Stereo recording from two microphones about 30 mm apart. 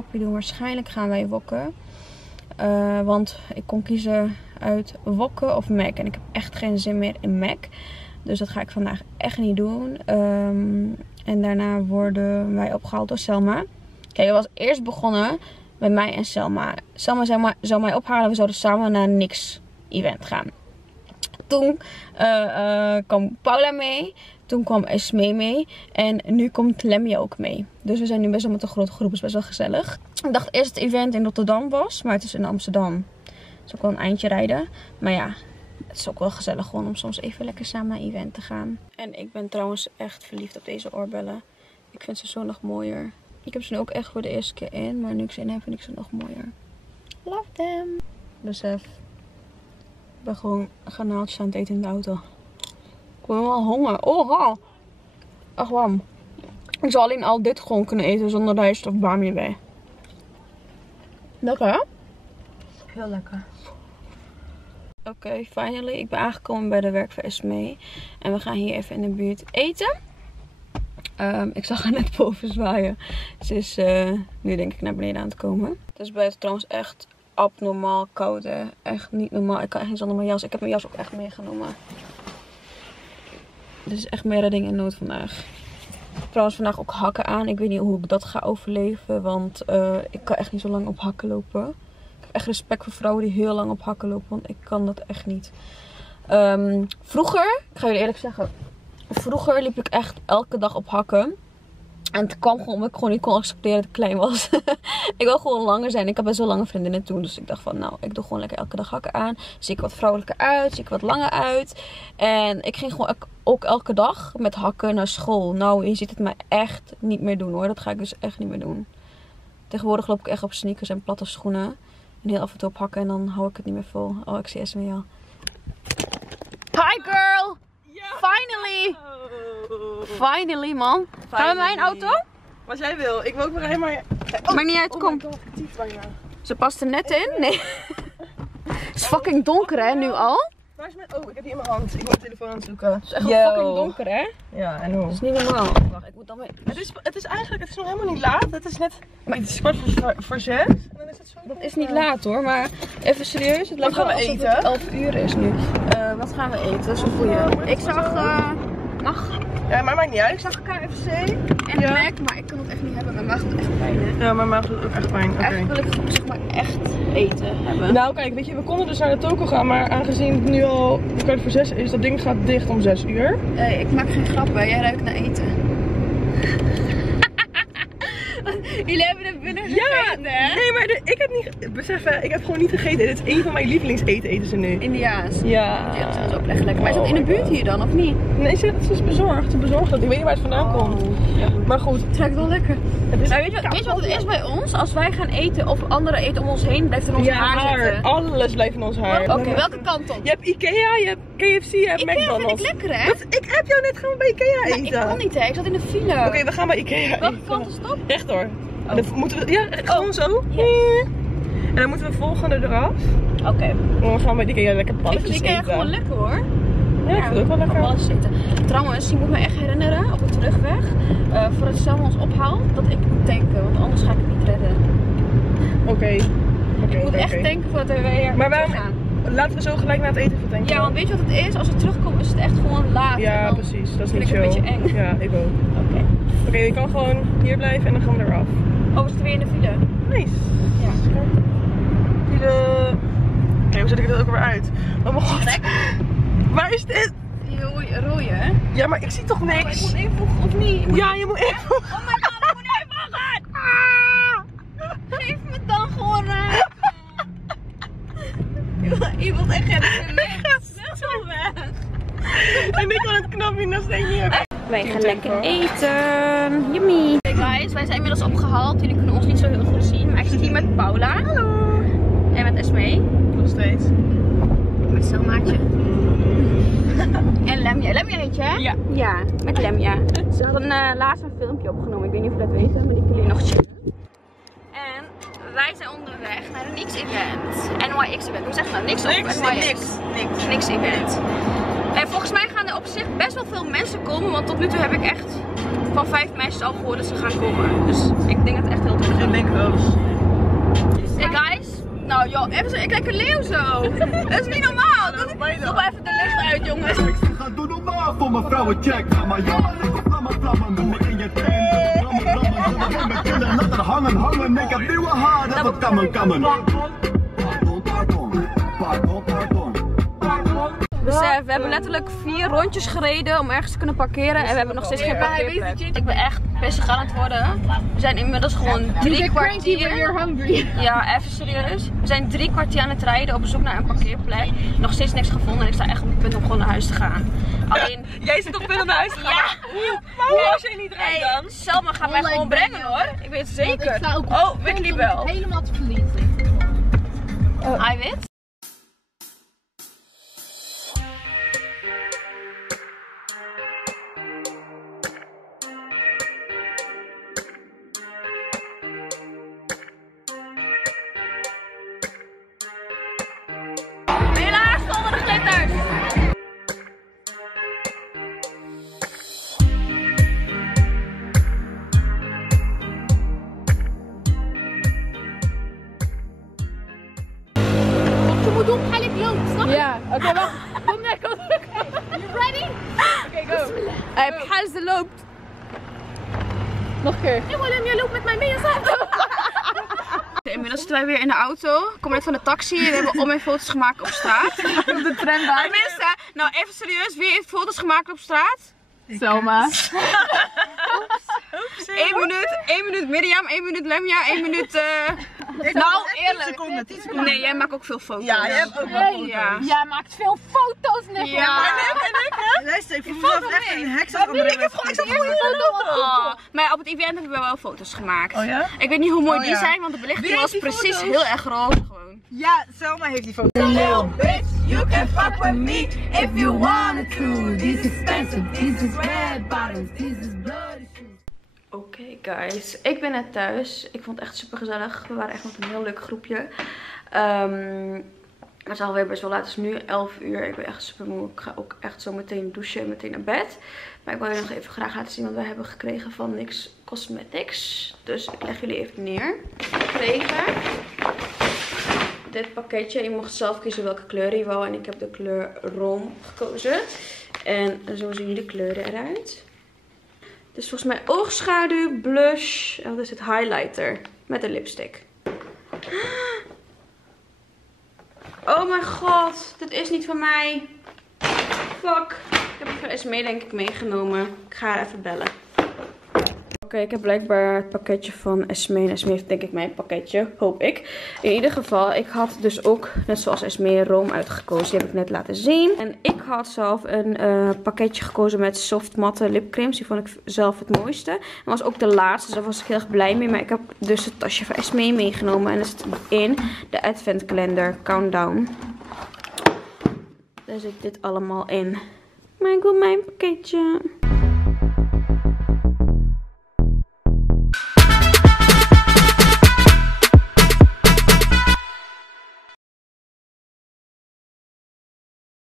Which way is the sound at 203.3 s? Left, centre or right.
Centre.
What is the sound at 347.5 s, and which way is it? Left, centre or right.
A woman's voice, centre.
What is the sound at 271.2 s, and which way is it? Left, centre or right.
Cat, centre.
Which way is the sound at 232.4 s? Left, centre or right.
Centre.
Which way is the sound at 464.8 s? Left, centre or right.
Centre.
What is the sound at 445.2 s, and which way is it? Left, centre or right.
Speech, centre.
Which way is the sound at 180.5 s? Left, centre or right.
Centre.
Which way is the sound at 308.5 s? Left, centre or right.
Right.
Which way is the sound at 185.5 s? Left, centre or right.
Left.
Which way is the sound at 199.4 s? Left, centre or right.
Right.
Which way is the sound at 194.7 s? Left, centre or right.
Right.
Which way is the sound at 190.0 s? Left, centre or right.
Centre.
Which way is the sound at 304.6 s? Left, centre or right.
Centre.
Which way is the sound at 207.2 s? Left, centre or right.
Centre.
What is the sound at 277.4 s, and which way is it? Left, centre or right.
Vehicle, right.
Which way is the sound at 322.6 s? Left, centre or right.
Centre.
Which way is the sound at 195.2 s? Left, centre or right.
Right.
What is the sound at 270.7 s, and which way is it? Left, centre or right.
Speech, right.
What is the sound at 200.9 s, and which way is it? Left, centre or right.
Speech, left.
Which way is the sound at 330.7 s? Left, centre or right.
Centre.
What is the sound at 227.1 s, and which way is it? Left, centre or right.
Speech, right.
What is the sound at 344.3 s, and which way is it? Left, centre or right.
Speech, centre.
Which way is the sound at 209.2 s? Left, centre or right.
Left.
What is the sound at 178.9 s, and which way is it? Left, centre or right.
Speech, centre.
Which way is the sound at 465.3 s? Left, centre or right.
Centre.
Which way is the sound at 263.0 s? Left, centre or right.
Left.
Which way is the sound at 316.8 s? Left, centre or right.
Centre.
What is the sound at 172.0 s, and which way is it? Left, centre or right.
Speech, centre.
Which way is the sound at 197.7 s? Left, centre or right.
Right.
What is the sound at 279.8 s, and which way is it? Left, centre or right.
Speech, right.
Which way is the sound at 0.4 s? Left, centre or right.
Centre.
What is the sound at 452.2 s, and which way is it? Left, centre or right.
Speech, centre.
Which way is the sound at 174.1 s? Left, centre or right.
Right.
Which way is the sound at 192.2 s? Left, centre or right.
Centre.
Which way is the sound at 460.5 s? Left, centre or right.
Left.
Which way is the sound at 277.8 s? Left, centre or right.
Right.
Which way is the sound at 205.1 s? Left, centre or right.
Right.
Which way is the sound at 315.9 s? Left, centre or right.
Right.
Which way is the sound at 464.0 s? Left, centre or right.
Centre.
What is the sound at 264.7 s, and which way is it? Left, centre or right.
Speech, centre.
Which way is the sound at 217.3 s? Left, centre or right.
Centre.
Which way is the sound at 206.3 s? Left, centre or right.
Centre.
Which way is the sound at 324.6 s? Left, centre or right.
Centre.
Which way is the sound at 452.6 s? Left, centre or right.
Left.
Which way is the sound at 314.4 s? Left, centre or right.
Right.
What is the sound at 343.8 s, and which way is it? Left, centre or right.
Speech, centre.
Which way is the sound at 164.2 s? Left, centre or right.
Centre.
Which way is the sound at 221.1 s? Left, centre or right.
Right.